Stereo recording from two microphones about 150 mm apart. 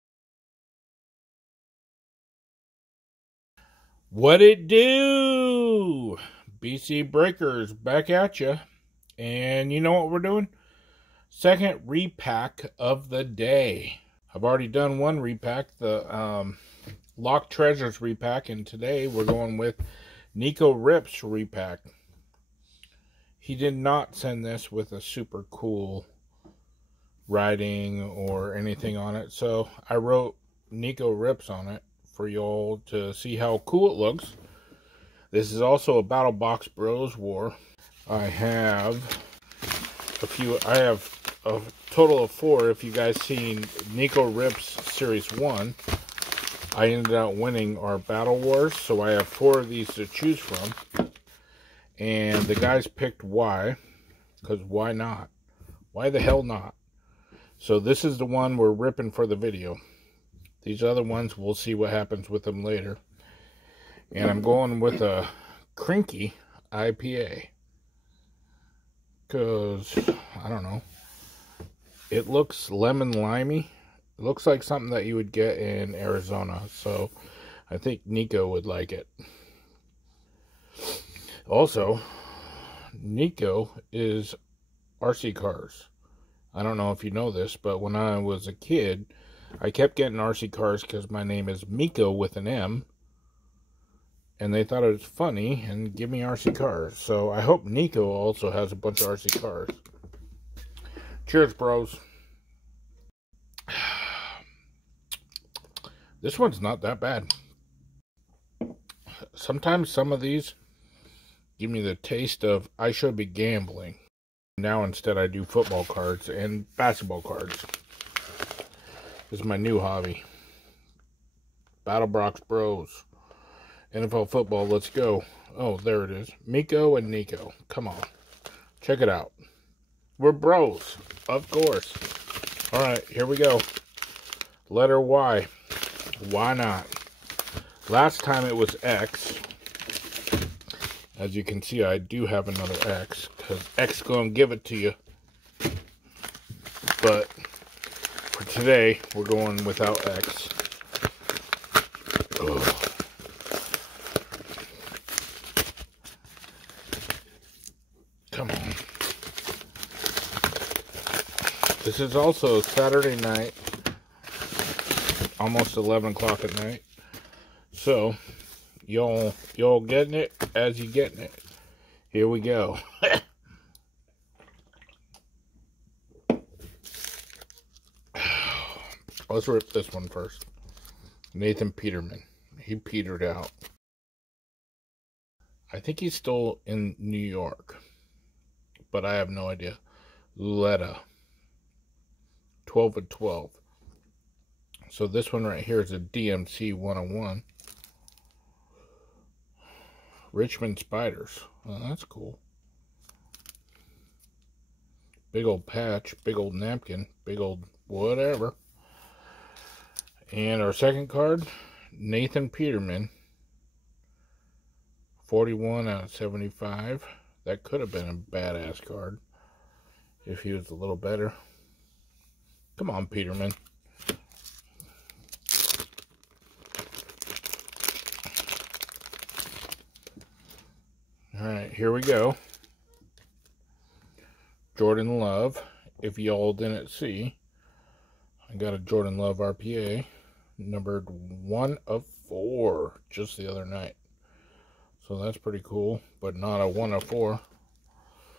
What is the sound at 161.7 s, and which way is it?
Speech, 10° right (ahead or behind).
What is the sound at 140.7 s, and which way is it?
Speech, centre (ahead or behind).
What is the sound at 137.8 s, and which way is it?
Speech, 5° right (ahead or behind).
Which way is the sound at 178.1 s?
5° right (ahead or behind).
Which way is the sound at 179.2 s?
10° right (ahead or behind).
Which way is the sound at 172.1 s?
10° right (ahead or behind).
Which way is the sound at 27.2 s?
5° right (ahead or behind).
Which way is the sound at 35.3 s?
Centre (ahead or behind).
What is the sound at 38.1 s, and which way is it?
Speech, 25° right (ahead or behind).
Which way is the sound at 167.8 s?
Centre (ahead or behind).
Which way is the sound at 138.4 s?
15° right (ahead or behind).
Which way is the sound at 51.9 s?
5° right (ahead or behind).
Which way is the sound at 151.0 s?
10° right (ahead or behind).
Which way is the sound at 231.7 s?
10° left (ahead or behind).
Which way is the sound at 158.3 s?
5° right (ahead or behind).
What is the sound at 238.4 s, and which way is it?
Speech, 10° left (ahead or behind).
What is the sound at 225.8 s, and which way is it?
Crumpling, 15° right (ahead or behind).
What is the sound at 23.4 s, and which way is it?
Speech, centre (ahead or behind).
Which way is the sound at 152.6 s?
20° right (ahead or behind).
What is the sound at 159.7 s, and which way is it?
Crumpling, 15° right (ahead or behind).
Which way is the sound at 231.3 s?
Centre (ahead or behind).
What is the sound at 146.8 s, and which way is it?
Crumpling, 5° right (ahead or behind).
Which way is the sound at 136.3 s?
5° left (ahead or behind).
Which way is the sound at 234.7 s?
10° left (ahead or behind).